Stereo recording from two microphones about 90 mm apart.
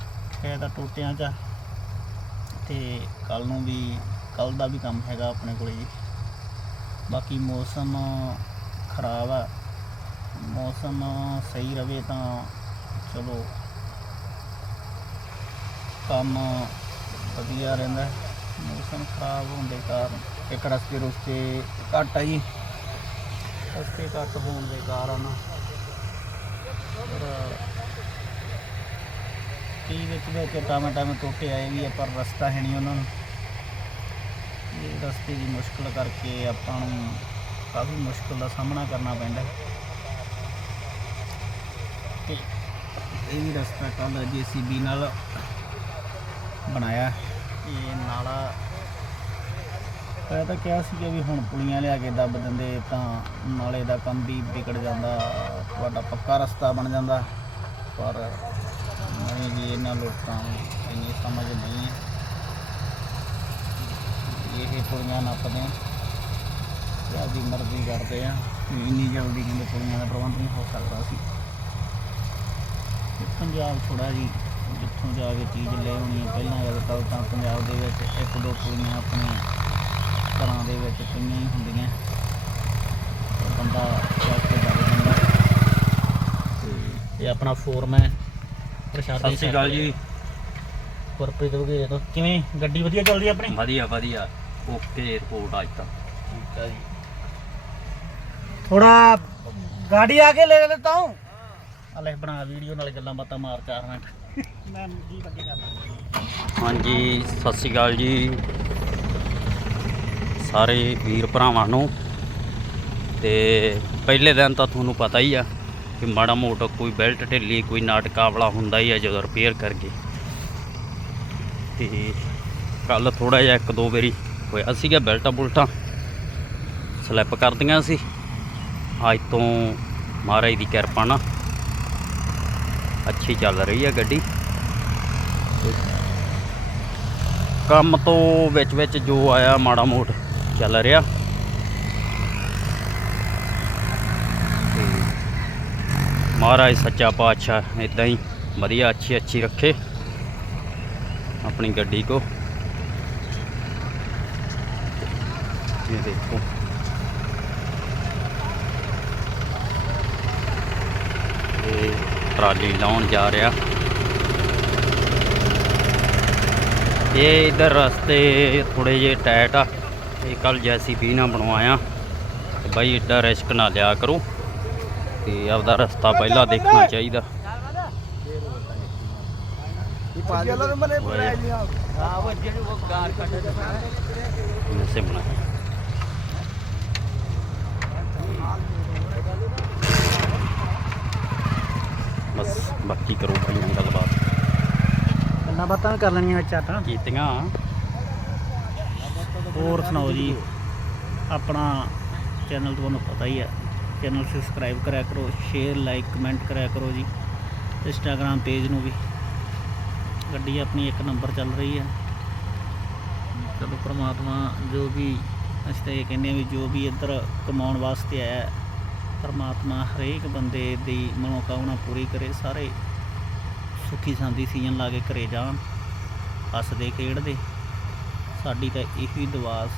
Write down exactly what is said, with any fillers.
ਖੇਤ ਟੋਟਿਆਂ 'ਚ ਤੇ ਕੱਲ ਨੂੰ ਵੀ ਕੱਲ ਦਾ ਵੀ ਕੰਮ ਹੈਗਾ ਆਪਣੇ ਕੋਲ ਜੀ। ਬਾਕੀ ਮੌਸਮ ਖਰਾਬ ਆ, ਮੌਸਮ ਸਹੀ ਰਵੇ ਤਾਂ ਚਲੋ ਕੰਮ ਵਧੀਆ ਰਹਿੰਦਾ। ਮੌਸਮ ਖਰਾਬ ਹੋਣ ਦੇ ਕਾਰਨ ਇੱਕ ਰਸਤੇ ਰੁਸਤੇ ਘੱਟ ਆ ਜੀ, ਰਸਤੇ ਘੱਟ ਹੋਣ ਦੇ ਕਾਰਨ ਕਈ ਵਿੱਚ ਵਿੱਚ ਟਾਵੇਂ ਟਾਵੇਂ ਟੋਟੇ ਆਏ ਵੀ ਆ, ਪਰ ਰਸਤਾ ਹੈ ਨਹੀਂ ਉਹਨਾਂ ਨੂੰ। ਇਹ ਰਸਤੇ ਦੀ ਮੁਸ਼ਕਿਲ ਕਰਕੇ ਆਪਾਂ ਨੂੰ ਕਾਫੀ ਮੁਸ਼ਕਿਲ ਦਾ ਸਾਹਮਣਾ ਕਰਨਾ ਪੈਂਦਾ। ਤੇ ਇਹ ਵੀ ਰਸਤਾ ਕੱਲ੍ਹ ਜੇ ਸੀ ਬੀ ਨਾਲ ਬਣਾਇਆ। ਇਹ ਨਾਲਾ ਮੈਂ ਤਾਂ ਕਿਹਾ ਸੀ ਕਿ ਵੀ ਹੁਣ ਪੁਲੀਆਂ ਲਿਆ ਕੇ ਦੱਬ ਦਿੰਦੇ ਤਾਂ ਨਾਲੇ ਦਾ ਕੰਮ ਵੀ ਵਿਗੜ ਜਾਂਦਾ, ਤੁਹਾਡਾ ਪੱਕਾ ਰਸਤਾ ਬਣ ਜਾਂਦਾ। ਪਰ ਨਹੀਂ ਜੀ, ਇਹਨਾਂ ਲੋਕਾਂ ਨੂੰ ਇੰਨੀ ਸਮਝ ਨਹੀਂ ਹੈ। ਇਹ ਪੁਲੀਆਂ ਨੱਪਦੇ ਤੇ ਆਪਦੀ ਮਰਜ਼ੀ ਕਰਦੇ ਆ। ਇੰਨੀ ਜਲਦੀ ਕਹਿੰਦੇ ਪੁਲੀਆਂ ਦਾ ਪ੍ਰਬੰਧ ਨਹੀਂ ਹੋ ਸਕਦਾ ਸੀ। ਪੰਜਾਬ ਥੋੜ੍ਹਾ ਜੀ ਜਿੱਥੋਂ ਜਾ ਕੇ ਚੀਜ਼ ਲੈ ਆਉਣੀ ਹੈ। ਪਹਿਲਾਂ ਗੱਲ ਕੱਲ੍ਹ ਤਾਂ ਪੰਜਾਬ ਦੇ ਵਿੱਚ ਇੱਕ ਦੋ ਪੁਲੀਆਂ ਆਪਣੇ ਘਰਾਂ ਦੇ ਵਿੱਚ ਪਈਆਂ ਹੀ ਹੁੰਦੀਆਂ, ਬੰਦਾ ਚੱਕ ਕੇ ਦੱਬ ਦਿੰਦਾ। ਤੇ ਆਪਣਾ ਫੋਰਮੈਨ ਪ੍ਰਸ਼ਾਦ ਸਤਿ ਸ਼੍ਰੀ ਅਕਾਲ ਜੀ। ਗੁਰਪ੍ਰੀਤ ਵਗੇ ਤੋਂ ਕਿਵੇਂ ਗੱਡੀ ਵਧੀਆ ਚੱਲਦੀ ਆਪਣੀ? ਵਧੀਆ ਵਧੀਆ, ਓਕੇ ਰਿਪੋਰਟ ਅੱਜ ਤੱਕ ਠੀਕ ਆ ਜੀ। ਥੋੜਾ ਗਾੜੀ ਆ ਕੇ ਲੈ ਲੈਤਾ ਹੂੰ। ਲੈ ਬਣਾ ਵੀਡੀਓ ਨਾਲ ਗੱਲਾਂ ਬਾਤਾਂ ਮਾਰ ਚਾਰ ਮਿੰਟ। ਮੈਂ ਜੀ ਅੱਗੇ ਕਰਦਾ। ਹਾਂਜੀ ਸਤਿ ਸ਼੍ਰੀ ਅਕਾਲ ਜੀ ਸਾਰੇ ਵੀਰ ਭਰਾਵਾਂ ਨੂੰ। ਤੇ ਪਹਿਲੇ ਦਿਨ ਤਾਂ ਤੁਹਾਨੂੰ ਪਤਾ ਹੀ ਆ ਕਿ ਮਾੜਾ ਮੋਟਾ ਕੋਈ ਬੈਲਟ ਢਿੱਲੀ ਕੋਈ ਨਾਟਕਾਵਲਾ ਹੁੰਦਾ ਹੀ ਆ ਜਦੋਂ ਰਿਪੇਅਰ ਕਰਕੇ। ਤੇ ਕੱਲ ਥੋੜਾ ਜਿਹਾ ਇੱਕ ਦੋ ਵਾਰੀ ਹੋਇਆ ਸੀਗਾ, ਬੈਲਟਾਂ ਬੁਲਟਾਂ ਸਲਿੱਪ ਕਰਦੀਆਂ ਸੀ। ਅੱਜ ਤੋਂ ਮਹਾਰਾਜ ਦੀ ਕਿਰਪਾ ਨਾਲ ਅੱਛੀ ਚੱਲ ਰਹੀ ਹੈ ਗੱਡੀ। ਕੰਮ ਤੋਂ ਵਿੱਚ ਵਿੱਚ ਜੋ ਆਇਆ ਮਾੜਾ ਮੋਟ ਚੱਲ ਰਿਹਾ। ਤੇ ਮਹਾਰਾਜ ਸੱਚਾ ਪਾਤਸ਼ਾਹ ਇੱਦਾਂ ਹੀ ਵਧੀਆ ਅੱਛੀ ਅੱਛੀ ਰੱਖੇ ਆਪਣੀ ਗੱਡੀ ਕੋ। ਇਹ ਦੇਖੋ ਇਹ ਟਰਾਲੀ ਲਾਉਣ ਜਾ ਰਿਹਾ। ਇਹ ਇੱਧਰ ਰਸਤੇ ਥੋੜ੍ਹੇ ਜਿਹੇ ਟਾਈਟ ਆ। ਇਹ ਕੱਲ੍ਹ ਜੈਸੀ ਵੀ ਨਾ ਬਣਵਾਇਆ ਤੇ ਬਾਈ ਇੱਡਾ ਰਿਸਕ ਨਾ ਲਿਆ ਕਰੋ ਤੇ ਆਪਦਾ ਰਸਤਾ ਪਹਿਲਾਂ ਦੇਖਣਾ ਚਾਹੀਦਾ। बस बाकी करो भाई गलबात गल्लां बातां कर लैनियां चाट कीतियां। होर सुनाओ जी, अपना चैनल तुहानूं पता ही है, चैनल सबसक्राइब करा करो, शेयर लाइक कमेंट करा करो जी। इंस्टाग्राम पेज नूं भी गड्डी अपनी एक नंबर चल रही है। चलो परमात्मा जो भी असीं तां ये कहने भी जो भी इधर कमाउण वास्ते आया परमात्मा हरेक बंदे दी मनोकामना पूरी करे। सारे सुखी सांदी सीजन ला के घरे जान हसदे खेड़दे। साडी तां इही दुआ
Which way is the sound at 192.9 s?
25° left (ahead or behind).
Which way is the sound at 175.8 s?
10° left (ahead or behind).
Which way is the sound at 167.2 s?
15° right (ahead or behind).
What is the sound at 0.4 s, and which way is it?
Speech, 5° left (ahead or behind).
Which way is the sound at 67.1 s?
25° left (ahead or behind).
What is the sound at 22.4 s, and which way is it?
Vehicle, 10° left (ahead or behind).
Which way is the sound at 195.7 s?
25° left (ahead or behind).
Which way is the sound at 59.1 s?
45° left (ahead or behind).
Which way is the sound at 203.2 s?
10° right (ahead or behind).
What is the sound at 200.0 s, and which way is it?
Speech, centre (ahead or behind).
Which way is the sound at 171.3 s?
25° right (ahead or behind).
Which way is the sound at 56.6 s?
10° right (ahead or behind).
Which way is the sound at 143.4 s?
20° right (ahead or behind).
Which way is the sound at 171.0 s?
35° right (ahead or behind).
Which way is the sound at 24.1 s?
45° right (ahead or behind).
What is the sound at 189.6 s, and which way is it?
Vehicle, 35° right (ahead or behind).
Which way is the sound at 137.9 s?
25° left (ahead or behind).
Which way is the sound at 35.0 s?
5° left (ahead or behind).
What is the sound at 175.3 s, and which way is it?
Speech, 5° right (ahead or behind).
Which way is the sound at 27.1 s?
5° left (ahead or behind).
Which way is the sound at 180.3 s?
35° right (ahead or behind).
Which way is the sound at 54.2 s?
15° left (ahead or behind).